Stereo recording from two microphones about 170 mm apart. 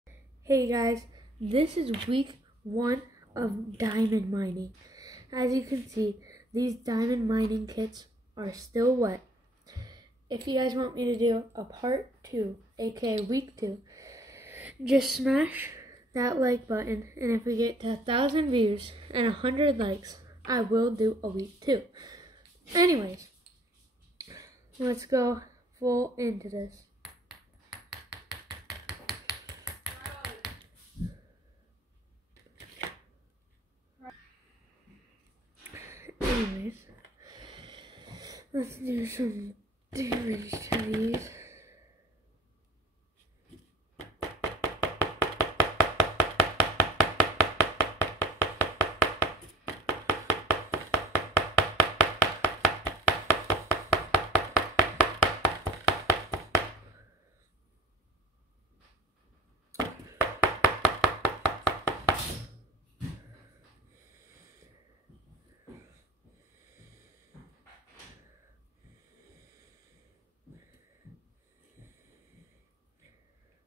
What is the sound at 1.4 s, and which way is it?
A woman's voice, 35° right (ahead or behind).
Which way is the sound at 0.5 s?
20° right (ahead or behind).